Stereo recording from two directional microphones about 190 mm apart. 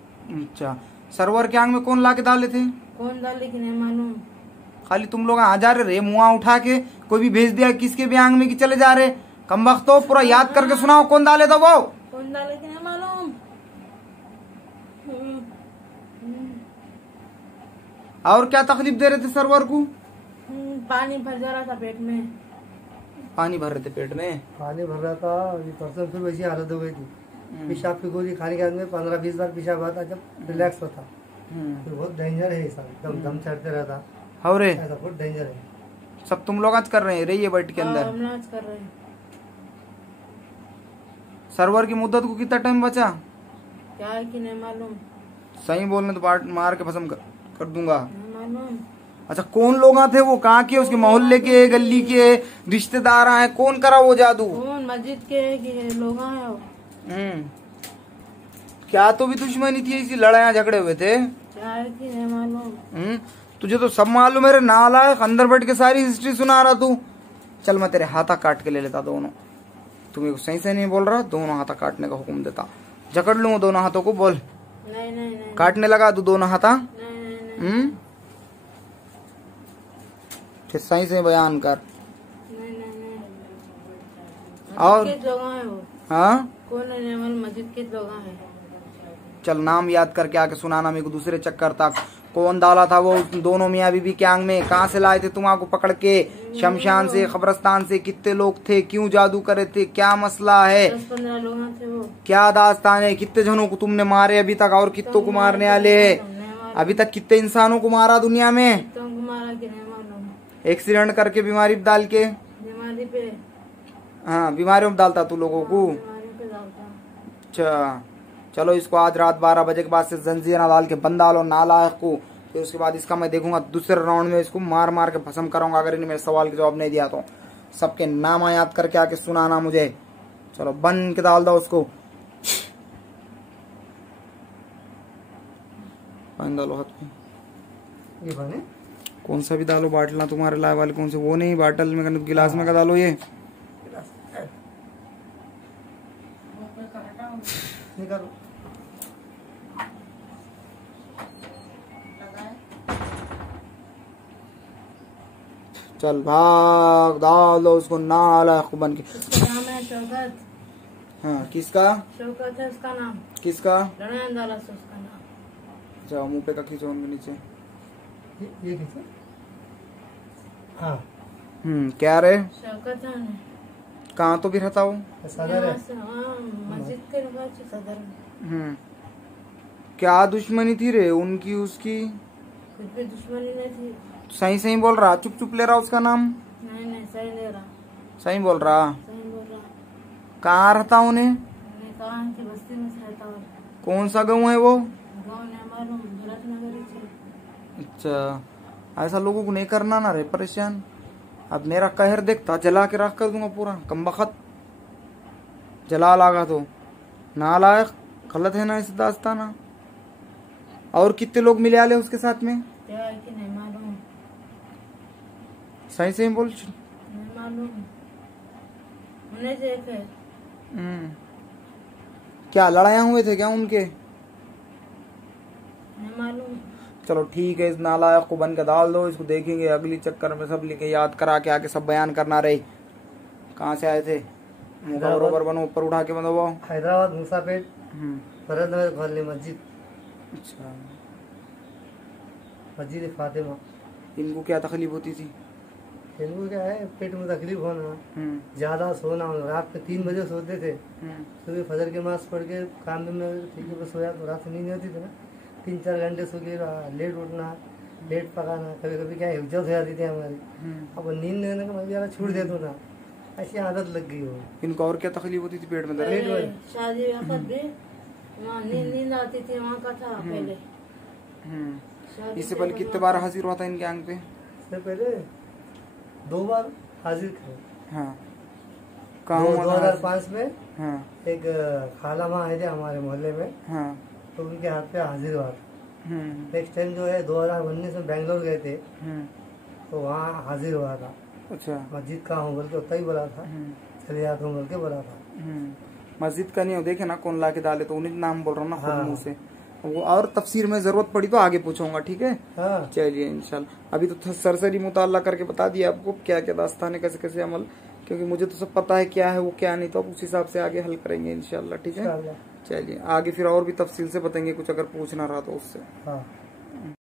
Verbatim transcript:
अच्छा, सरवर के आंग में कौन ला के डाले थे? कौन डाले कि नहीं मालूम। खाली तुम लोग आ जा रहे मुँह उठा के, कोई भी भेज दिया किसके भी आंग में कि चले जा रहे। कम वक्त हो, पूरा याद करके सुनाओ कौन डाले था वो। कौन डाले कि नहीं मालूम। और क्या तकलीफ दे रहे थे सरवर को? पानी भर जा रहा था पेट में। पानी भर रहे थे पेट में? पानी भर रहा था, परसों फिर वैसी हालत हो गई थी। पेशाब की गोली खाने के बाद में पंद्रह बीस बार पेशाब आता जब रिलैक्स होता। तो बहुत डेंजर है सब, दम दम चढ़ते रहता। हो रे, ऐसा बहुत डेंजर है। सब तुम लोग आज कर रहे हैं रही है बैठ के अंदर? हम आज कर रहे हैं। सरवर की मुद्दत को कितना टाइम बचा? क्या है कि नहीं मालूम। सही बोलने तो बाट मार के भस्म कर, कर दूंगा। मालूम। अच्छा, कौन लोग थे वो? कहाँ के? उसके मोहल्ले के, गली के, रिश्तेदार आए? कौन करा वो जादू? कौन मस्जिद के लोग आए वो। हम्म, क्या तो भी दुश्मनी थी, इसी लड़ाई झगड़े हुए थे? क्या है कि नहीं मालूम। हम्म, तुझे तो सब मालूम है। नालायक, अंदर बैठ के सारी हिस्ट्री सुना रहा तू। चल मैं तेरे हाथा काट के ले लेता दोनों। तुम्हें सही से नहीं बोल रहा, दोनों हाथा काटने का हुक्म देता। जकड़ लूंगा दोनों हाथों को। बोल। नहीं नहीं नहीं। काटने लगा तू दोनों हाथा? हम्म, फिर सही से बयान कर। नहीं नहीं नहीं। और हाँ, कौन है? मस्जिद के लोग हैं। चल नाम याद करके आके सुनाना मेरे को दूसरे चक्कर तक। कौन डाला था वो दोनों मियाँ बीबी के आंग में? कहाँ से लाए थे तुम आपको पकड़ के? शमशान से, कब्रिस्तान से? कितने लोग थे? क्यों जादू करे थे? क्या मसला है? दस पंद्रह लोग थे वो। क्या दास्तान है? कितने जनों को तुमने मारे अभी तक, और कितनों को मारने वाले है? अभी तक कितने इंसानों को मारा दुनिया में? एक्सीडेंट करके, बीमारी डाल के? बीमारी पे। हाँ, बीमारियों में डालता तू लोगों को। अच्छा, चलो इसको आज रात बारह बजे के बाद से जंजीर ना डाल के बंद डालो नालायक को। फिर उसके बाद इसका मैं देखूंगा दूसरे राउंड में इसको मार मार के भस्म कराऊंगा अगर इन्हें मेरे सवाल के जवाब नहीं दिया तो। सबके नाम याद करके आके सुनाना मुझे। चलो बंद के डाल दो उसको। डालो हाथ में, ये बने कौन सा भी डालो बाटला तुम्हारे लाए वाले कौन से, वो नहीं बाटल में, गिलास में का डालो। ये निकालो। चल भाग, डाल दो उसको नालायक बन के। नाम है शौकत। हाँ, किसका? शौकत है उसका नाम। किसका? उसका नाम। अच्छा, मुंह पे का खींचो उनके नीचे। ये कैसे? हाँ हम्म क्या रे कहाँ तो भी रहता हूँ सदर है मस्जिद के सदर। हम्म क्या दुश्मनी थी रे उनकी उसकी? कुछ भी दुश्मनी नहीं थी। सही सही बोल रहा, चुप चुप ले रहा उसका नाम? नहीं नहीं सही ले रहा। सही बोल रहा? सही बोल रहा। कहाँ रहता हूँ? कहाँ की बस्ती में रहता हूँ। कौन सा गाँव है वो? गाँव नहीं मालूम, भरतनगर। अच्छा ऐसा लोगों को नहीं करना ना रे परेशान। अब मेरा कहर देखता जला के रख कर दूंगा पूरा कमबख्त। जला लागा तो नालायक, गलत है ना इस दास्ताना। और कितने लोग मिले आले उसके साथ में? नहीं मालूम। सही सही बोल। नहीं मालूम। हम्म क्या लड़ाइयाँ हुए थे क्या उनके? नहीं मालूम। चलो ठीक है, इस नालायक को बन के डाल दो, इसको देखेंगे अगली चक्कर में सब लिखे याद करा के आके सब बयान करना रहे। कहाँ से आए थे? बरोबर बनो, ऊपर उठा के बनो। वो हैदराबाद मूसापेट भरतनगर मस्जिद। अच्छा मस्जिद फातिमा। इनको क्या तकलीफ होती थी? इनको क्या है पेट में तकलीफ होना, ज्यादा सोना, रात में तीन बजे सोते थे, सुबह फजर के नमाज पढ़ के काम में ठीक है सोया तो रात नींद होती थी ना, तीन चार घंटे सो के लेट उठना, लेट पकाना, कभी कभी क्या हिज्जत हो जाती थी हमारी। अब नींद लेने का मैं छूट देता था, ऐसी आदत लग गई हो। इनको और क्या तकलीफ होती थी पेट में? पेट में शादी वक्त भी वहाँ नींद नींद आती थी, वहाँ का था पहले। इससे पहले कितने बार हाजिर हुआ था इनके आंख पे? इससे पहले दो बार हाजिर थे। हाँ कहाँ? दो हजार पाँच में हाँ एक खाला माँ है हमारे मोहल्ले में, हाँ तो उनके हाथ पे हाजिर हुआ था। नेक्स्ट टाइम जो है दो हजार उन्नीस में बेंगलोर गए थे तो वहाँ हाजिर हुआ था। अच्छा मस्जिद कहाँ हो बोल के उतना ही बोला था, चले जाते हो बोल के बोला था। मस्जिद का नहीं हो, देखे ना कौन ला के डाले तो उन्हीं नाम बोल रहा हूँ ना खुद मुँह से। वो और तफसीर में जरूरत पड़ी तो आगे पूछूंगा, ठीक है? हाँ। चलिए इंशाल्लाह। अभी तो सरसरी मुताला करके बता दिया आपको क्या क्या दास्तान है, कैसे कैसे अमल, क्योंकि मुझे तो सब पता है क्या है वो क्या नहीं, तो उस हिसाब से आगे हल करेंगे इंशाल्लाह, ठीक है? चलिए आगे फिर और भी तफसील से बताएंगे कुछ अगर पूछना रहा तो उससे। हाँ।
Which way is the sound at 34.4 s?
5° right (ahead or behind).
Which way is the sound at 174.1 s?
Centre (ahead or behind).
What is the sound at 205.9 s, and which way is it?
Speech, centre (ahead or behind).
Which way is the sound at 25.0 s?
10° right (ahead or behind).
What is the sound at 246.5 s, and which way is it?
Speech, centre (ahead or behind).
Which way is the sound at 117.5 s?
5° left (ahead or behind).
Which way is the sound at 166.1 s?
25° left (ahead or behind).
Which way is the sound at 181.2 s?
Centre (ahead or behind).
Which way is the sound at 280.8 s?
10° right (ahead or behind).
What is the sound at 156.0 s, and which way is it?
Mantra, 20° left (ahead or behind).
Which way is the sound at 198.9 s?
15° right (ahead or behind).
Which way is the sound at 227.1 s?
15° right (ahead or behind).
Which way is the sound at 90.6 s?
Centre (ahead or behind).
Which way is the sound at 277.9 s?
10° right (ahead or behind).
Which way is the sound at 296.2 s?
10° right (ahead or behind).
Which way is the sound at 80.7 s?
20° left (ahead or behind).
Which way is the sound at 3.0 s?
15° right (ahead or behind).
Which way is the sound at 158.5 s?
20° left (ahead or behind).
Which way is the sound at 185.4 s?
10° right (ahead or behind).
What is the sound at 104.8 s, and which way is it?
Speech, 5° left (ahead or behind).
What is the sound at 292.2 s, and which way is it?
A man's voice, 15° left (ahead or behind).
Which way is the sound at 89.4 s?
Centre (ahead or behind).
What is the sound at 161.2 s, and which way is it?
Speech, 30° left (ahead or behind).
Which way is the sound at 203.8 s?
5° right (ahead or behind).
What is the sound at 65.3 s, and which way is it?
A man's voice, 5° left (ahead or behind).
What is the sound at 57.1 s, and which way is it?
A man's voice, centre (ahead or behind).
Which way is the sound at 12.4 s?
15° right (ahead or behind).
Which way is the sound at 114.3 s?
5° left (ahead or behind).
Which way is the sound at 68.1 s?
Centre (ahead or behind).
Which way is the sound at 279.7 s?
15° left (ahead or behind).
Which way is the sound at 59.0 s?
Centre (ahead or behind).